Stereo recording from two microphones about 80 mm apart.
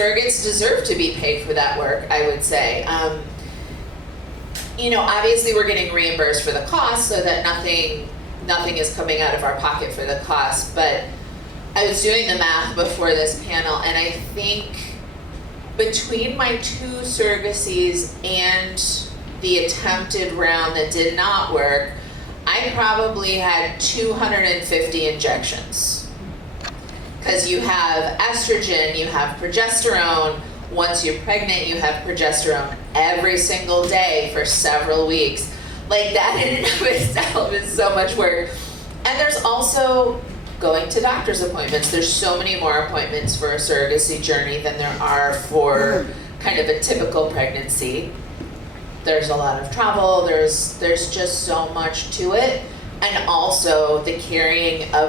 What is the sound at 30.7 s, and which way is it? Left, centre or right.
A woman's voice, right.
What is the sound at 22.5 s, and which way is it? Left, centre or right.
Speech, right.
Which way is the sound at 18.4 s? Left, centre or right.
Right.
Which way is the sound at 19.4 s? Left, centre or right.
Right.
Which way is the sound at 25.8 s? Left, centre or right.
Right.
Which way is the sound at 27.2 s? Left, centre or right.
Right.